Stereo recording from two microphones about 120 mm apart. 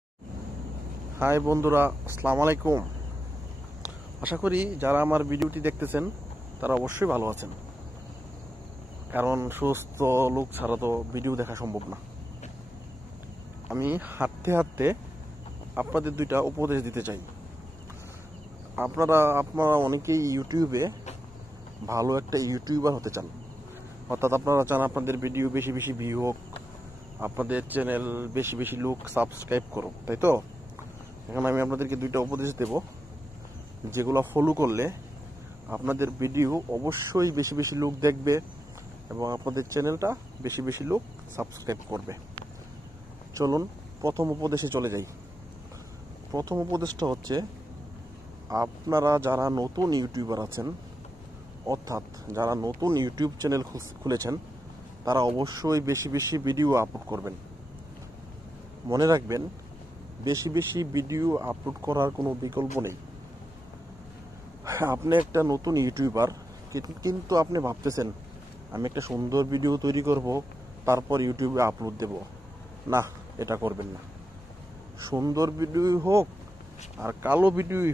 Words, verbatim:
High বন্ধুরা, আসসালামু আলাইকুম। আশা করি যারা আমার ভিডিওটি দেখতেছেন তারা অবশ্যই ভালো আছেন, কারণ সুস্থ লোক ছাড়া তো ভিডিও দেখা সম্ভব না। আমি হাঁটতে হাঁটতে আপনাদের দুইটা উপদেশ দিতে চাই। আপনারা আপনারা অনেকেই ইউটিউবে ভালো একটা ইউটিউবার হতে চান, অর্থাৎ আপনারা চান আপনাদের ভিডিও বেশি বেশি ভিউ হোক, আপনাদের চ্যানেল বেশি বেশি লোক সাবস্ক্রাইব করুক, তাই তো? এখন আমি আপনাদেরকে দুইটা উপদেশ দেব, যেগুলো ফলো করলে আপনাদের ভিডিও অবশ্যই বেশি বেশি লোক দেখবে এবং আপনাদের চ্যানেলটা বেশি বেশি লোক সাবস্ক্রাইব করবে। চলুন প্রথম উপদেশে চলে যাই। প্রথম উপদেশটা হচ্ছে, আপনারা যারা নতুন ইউটিউবার আছেন, অর্থাৎ যারা নতুন ইউটিউব চ্যানেল খুলেছেন, তারা অবশ্যই বেশি বেশি ভিডিও আপলোড করবেন। মনে রাখবেন, বেশি বেশি ভিডিও আপলোড করার কোনো বিকল্প নেই। আপনি একটা নতুন ইউটিউবার, কিন্তু আপনি ভাবতেছেন আমি একটা সুন্দর ভিডিও তৈরি করব, তারপর ইউটিউবে আপলোড দেব। না, এটা করবেন না। সুন্দর ভিডিও হোক আর কালো ভিডিও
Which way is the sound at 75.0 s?
25° right (ahead or behind).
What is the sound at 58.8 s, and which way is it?
Speech, 30° right (ahead or behind).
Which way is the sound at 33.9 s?
25° right (ahead or behind).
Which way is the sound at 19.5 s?
20° right (ahead or behind).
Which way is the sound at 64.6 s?
20° right (ahead or behind).